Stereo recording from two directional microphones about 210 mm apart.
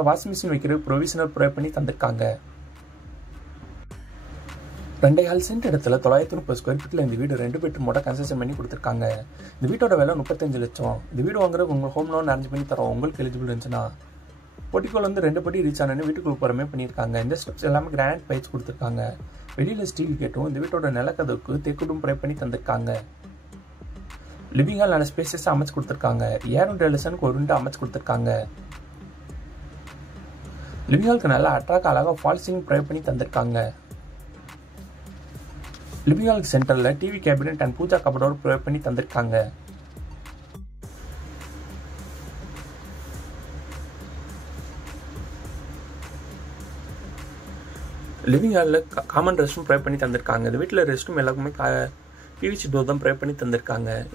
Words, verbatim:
Washing machine வைக்கிற provisional provide பண்ணி தந்திருக்காங்க. ரெண்டே கால் சென்ட் இடத்துல தொள்ளாயிரத்தி முப்பது ஸ்கொயர் ஃபீட்டில் இந்த வீடு ரெண்டு பெட்ரூமோட கன்ஸ்ட்ரக்ஷன் பண்ணி கொடுத்துருக்காங்க. இந்த வீட்டோட விலை முப்பத்தஞ்சு லட்சம். இந்த வீடு வாங்குற உங்கள் ஹோம் லோன் அரேஞ்ச் பண்ணி தரோம். உங்களுக்கு எலிஜிபிள் இருந்துச்சுன்னா பொட்டிக்கோல் வந்து ரெண்டு படி ரீச் ஆனு வீட்டுக்குள்ள போகிறமே பண்ணியிருக்காங்க. இந்த ஸ்டெப்ஸ் எல்லாமே கிரானைட் பைப்ஸ் கொடுத்துருக்காங்க. வெளியில் ஸ்டீல் கேட்டும் இந்த வீட்டோட நிலக்கதவுக்கு தெக்குடும் ப்ரொவைட் பண்ணி தந்திருக்காங்க. லிவிங் ஹால் நல்ல ஸ்பேசஸ் அமைச்சு கொடுத்துருக்காங்க. ஏர் வென்டிலேஷனுக்கு ஒரு விண்டோ அமைச்சு கொடுத்துருக்காங்க. லிவிங் ஹாலுக்கு நல்லா அட்ராக்ட் அழகாக ஃபால் சீலிங் ப்ரொவைட் பண்ணி தந்திருக்காங்க. லிவிங் ஹாலுக்கு சென்டரில் TV cabinet and Pooja கபடோடு provide பண்ணி தந்திருக்காங்க. லிவிங் ஹாலில் காமன் ரெஸ்ட் ரூம் ப்ரொவைட் பண்ணி தந்திருக்காங்க. இந்த வீட்டில் ரெஸ்ட் ரூம் எல்லாருக்குமே பிவிசி டோர் தான் ப்ரொவைட் பண்ணி தந்திருக்காங்க.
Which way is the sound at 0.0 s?
15° right (ahead or behind).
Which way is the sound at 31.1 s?
15° right (ahead or behind).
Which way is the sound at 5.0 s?
15° right (ahead or behind).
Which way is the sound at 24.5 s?
15° right (ahead or behind).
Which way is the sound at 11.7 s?
Centre (ahead or behind).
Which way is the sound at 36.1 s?
15° right (ahead or behind).